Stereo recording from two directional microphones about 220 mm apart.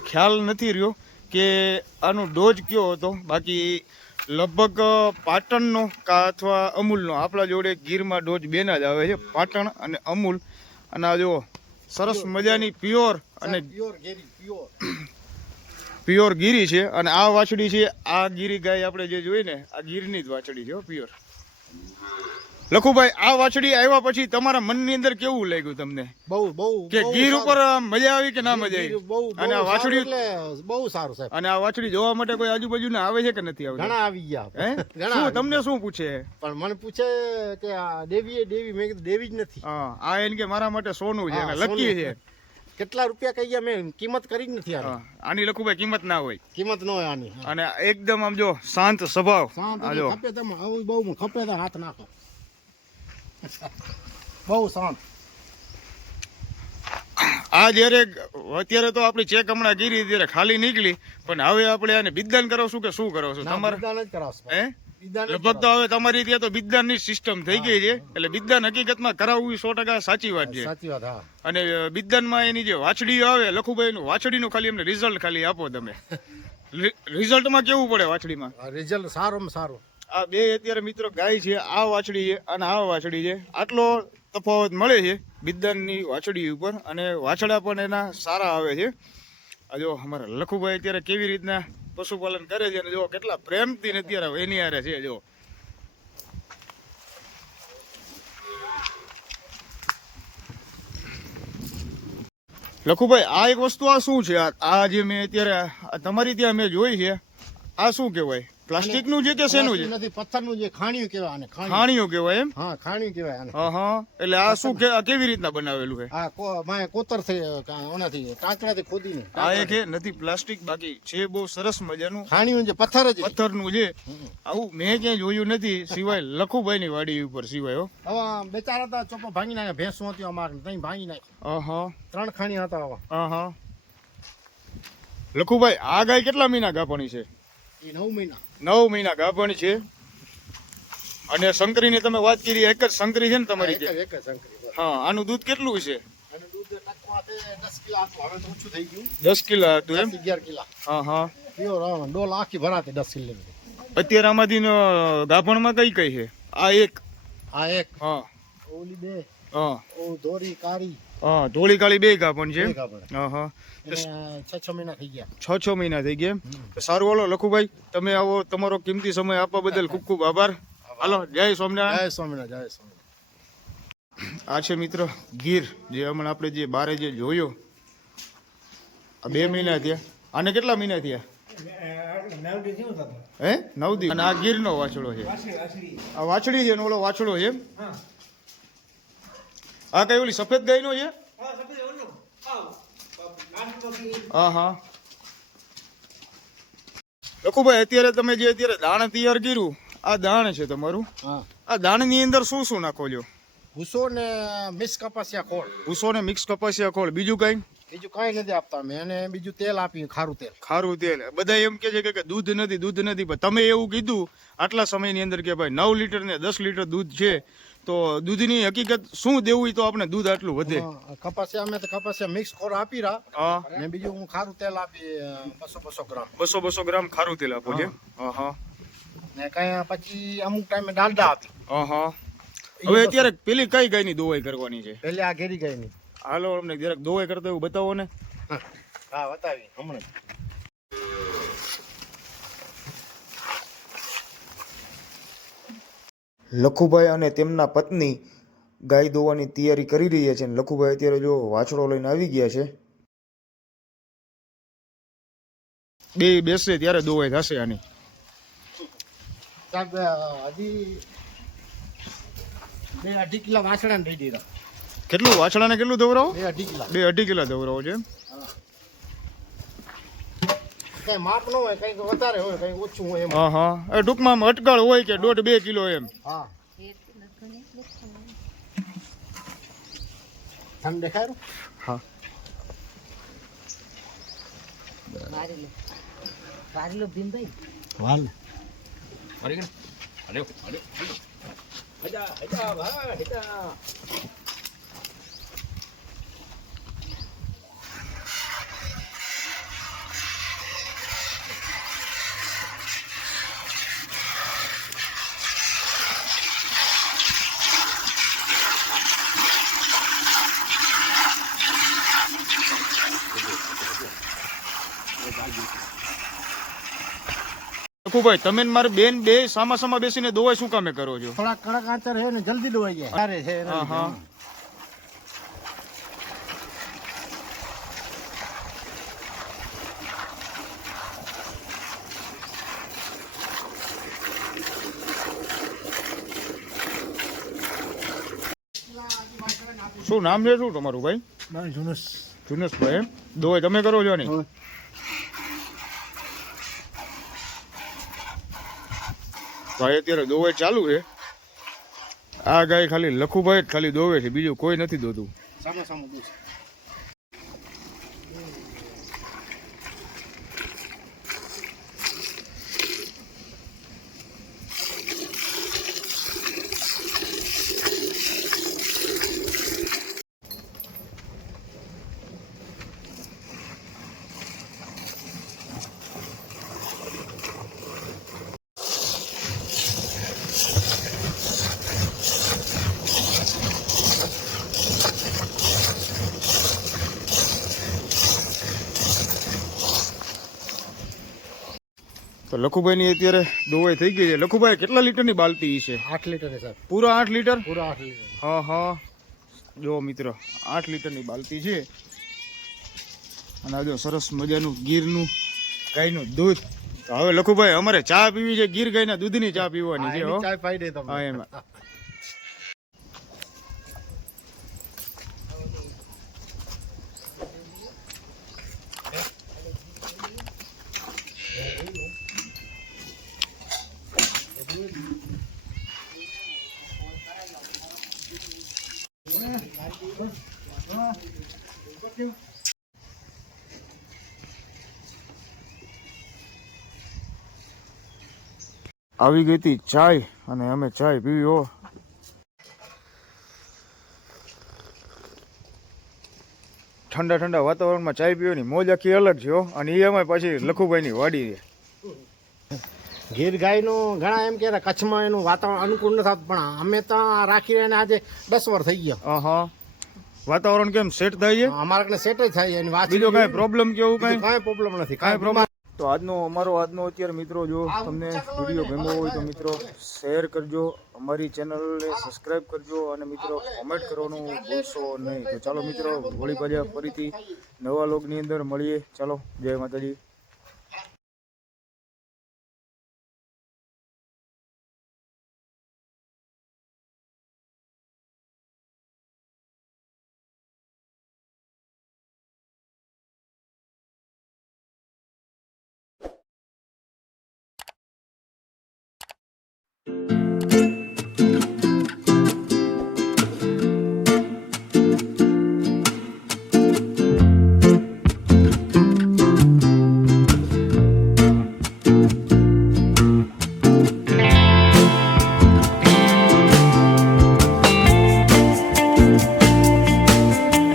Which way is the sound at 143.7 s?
20° left (ahead or behind).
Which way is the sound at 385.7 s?
10° right (ahead or behind).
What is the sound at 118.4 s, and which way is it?
Speech, 15° left (ahead or behind).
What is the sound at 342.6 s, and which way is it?
Speech, centre (ahead or behind).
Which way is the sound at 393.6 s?
40° left (ahead or behind).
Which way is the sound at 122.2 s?
15° left (ahead or behind).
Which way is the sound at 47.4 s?
10° right (ahead or behind).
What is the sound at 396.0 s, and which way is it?
Speech, 5° right (ahead or behind).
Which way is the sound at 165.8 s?
5° left (ahead or behind).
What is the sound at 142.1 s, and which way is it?
Speech, 5° right (ahead or behind).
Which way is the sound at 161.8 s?
Centre (ahead or behind).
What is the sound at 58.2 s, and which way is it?
Speech, 5° right (ahead or behind).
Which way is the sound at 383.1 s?
10° right (ahead or behind).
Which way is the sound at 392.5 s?
5° left (ahead or behind).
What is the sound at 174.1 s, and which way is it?
Speech, centre (ahead or behind).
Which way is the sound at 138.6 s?
Centre (ahead or behind).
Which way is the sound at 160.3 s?
20° right (ahead or behind).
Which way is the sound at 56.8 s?
Centre (ahead or behind).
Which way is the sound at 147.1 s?
25° left (ahead or behind).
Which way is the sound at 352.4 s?
5° right (ahead or behind).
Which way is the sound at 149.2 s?
Centre (ahead or behind).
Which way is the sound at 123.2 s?
5° right (ahead or behind).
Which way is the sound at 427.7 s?
55° left (ahead or behind).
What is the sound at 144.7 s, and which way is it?
Speech, 5° right (ahead or behind).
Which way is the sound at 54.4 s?
10° right (ahead or behind).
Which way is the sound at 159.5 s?
Centre (ahead or behind).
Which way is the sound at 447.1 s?
5° left (ahead or behind).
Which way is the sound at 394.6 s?
10° left (ahead or behind).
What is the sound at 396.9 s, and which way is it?
Speech, 5° left (ahead or behind).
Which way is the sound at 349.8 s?
5° right (ahead or behind).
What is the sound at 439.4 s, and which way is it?
Speech, 10° left (ahead or behind).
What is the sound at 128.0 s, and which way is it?
Speech, 20° left (ahead or behind).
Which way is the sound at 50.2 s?
40° left (ahead or behind).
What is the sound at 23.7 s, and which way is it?
Speech, 5° right (ahead or behind).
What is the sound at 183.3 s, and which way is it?
Speech, 5° right (ahead or behind).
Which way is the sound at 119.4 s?
Centre (ahead or behind).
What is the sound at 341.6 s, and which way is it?
Speech, 10° right (ahead or behind).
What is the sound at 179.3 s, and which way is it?
Speech, 5° left (ahead or behind).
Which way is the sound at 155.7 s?
Centre (ahead or behind).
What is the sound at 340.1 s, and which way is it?
Speech, centre (ahead or behind).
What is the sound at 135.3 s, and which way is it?
Speech, 5° right (ahead or behind).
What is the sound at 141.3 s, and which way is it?
Speech, 5° right (ahead or behind).